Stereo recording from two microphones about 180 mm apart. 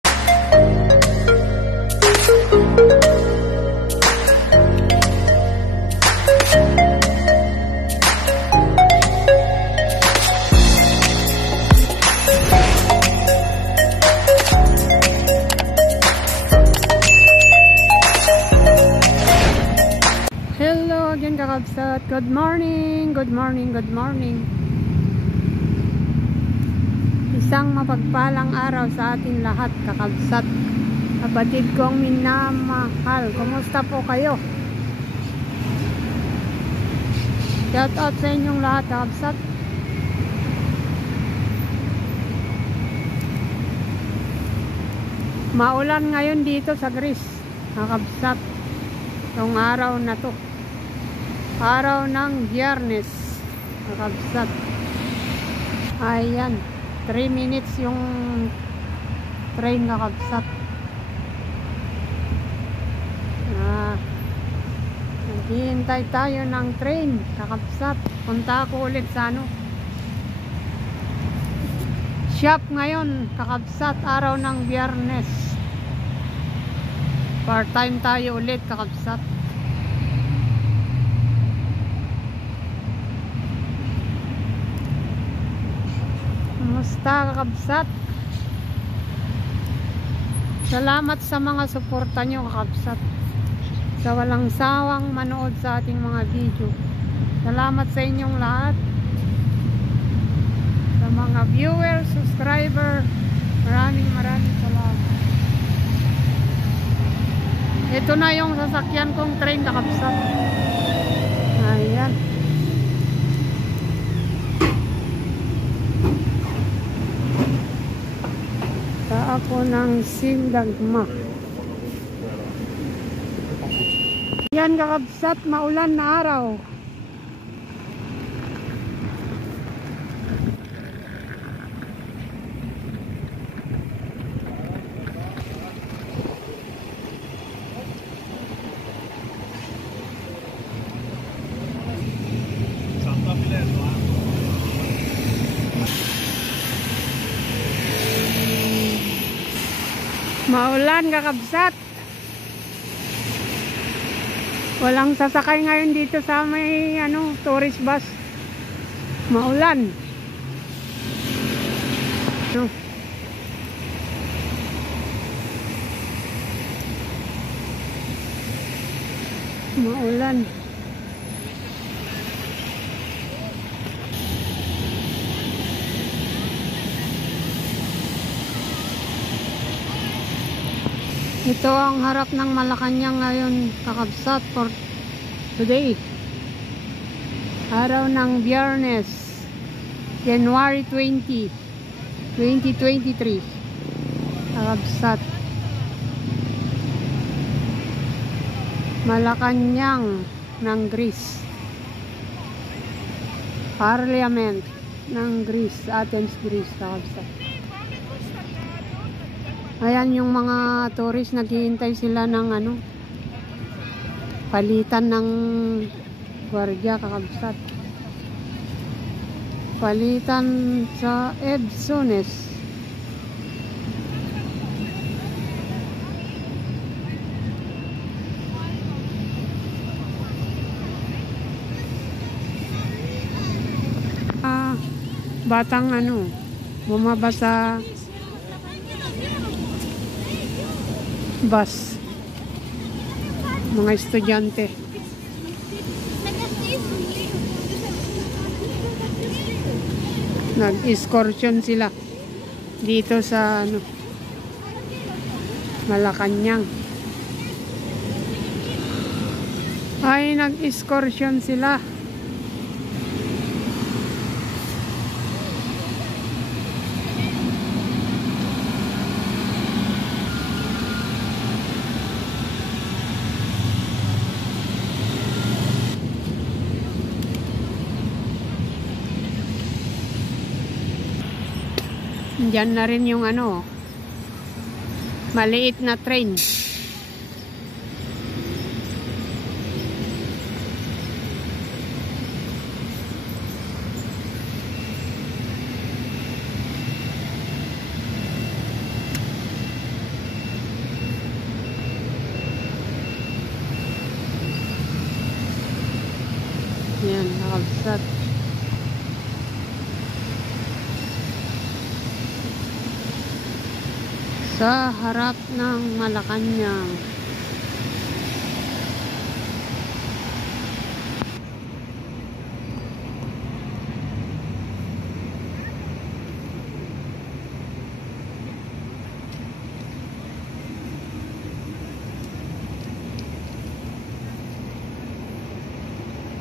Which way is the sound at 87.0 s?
Centre (ahead or behind).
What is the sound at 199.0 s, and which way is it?
Speech, 5° right (ahead or behind).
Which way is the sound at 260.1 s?
Centre (ahead or behind).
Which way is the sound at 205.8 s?
25° right (ahead or behind).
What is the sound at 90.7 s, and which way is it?
Speech, 5° left (ahead or behind).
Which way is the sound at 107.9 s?
5° right (ahead or behind).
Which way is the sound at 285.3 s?
5° right (ahead or behind).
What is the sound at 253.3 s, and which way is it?
Speech, 20° right (ahead or behind).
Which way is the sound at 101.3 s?
Centre (ahead or behind).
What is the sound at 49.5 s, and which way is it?
Speech, 5° right (ahead or behind).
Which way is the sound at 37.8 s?
5° right (ahead or behind).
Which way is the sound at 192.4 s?
15° right (ahead or behind).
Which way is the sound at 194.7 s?
15° right (ahead or behind).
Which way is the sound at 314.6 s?
10° right (ahead or behind).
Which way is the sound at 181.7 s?
10° right (ahead or behind).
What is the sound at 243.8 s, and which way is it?
Speech, 15° left (ahead or behind).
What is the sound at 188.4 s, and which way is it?
Speech, 10° right (ahead or behind).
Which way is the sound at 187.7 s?
25° right (ahead or behind).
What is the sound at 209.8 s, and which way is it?
Speech, 15° right (ahead or behind).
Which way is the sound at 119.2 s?
5° right (ahead or behind).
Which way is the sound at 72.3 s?
Centre (ahead or behind).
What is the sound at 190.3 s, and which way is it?
Speech, 10° right (ahead or behind).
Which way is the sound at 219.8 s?
10° right (ahead or behind).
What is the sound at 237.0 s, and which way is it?
Speech, 15° left (ahead or behind).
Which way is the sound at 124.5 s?
10° right (ahead or behind).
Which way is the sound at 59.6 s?
Centre (ahead or behind).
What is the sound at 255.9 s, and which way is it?
Speech, 15° right (ahead or behind).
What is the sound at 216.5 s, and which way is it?
Speech, 20° right (ahead or behind).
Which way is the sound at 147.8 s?
70° right (ahead or behind).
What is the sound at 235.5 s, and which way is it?
Speech, 5° left (ahead or behind).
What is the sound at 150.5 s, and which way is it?
Speech, 5° left (ahead or behind).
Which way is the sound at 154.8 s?
5° right (ahead or behind).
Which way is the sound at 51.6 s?
5° right (ahead or behind).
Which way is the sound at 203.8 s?
10° right (ahead or behind).